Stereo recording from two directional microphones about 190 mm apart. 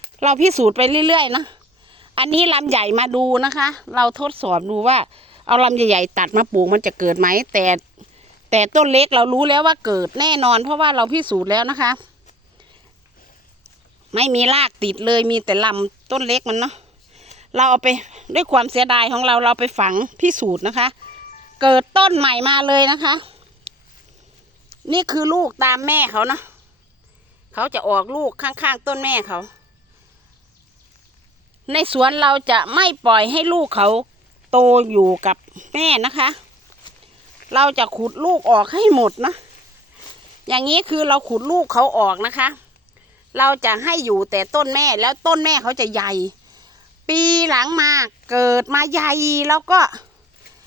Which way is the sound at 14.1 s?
35° right (ahead or behind).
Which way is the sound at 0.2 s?
35° right (ahead or behind).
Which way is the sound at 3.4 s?
20° right (ahead or behind).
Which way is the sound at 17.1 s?
35° right (ahead or behind).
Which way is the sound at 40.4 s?
25° right (ahead or behind).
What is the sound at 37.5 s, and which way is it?
A woman's voice, 30° right (ahead or behind).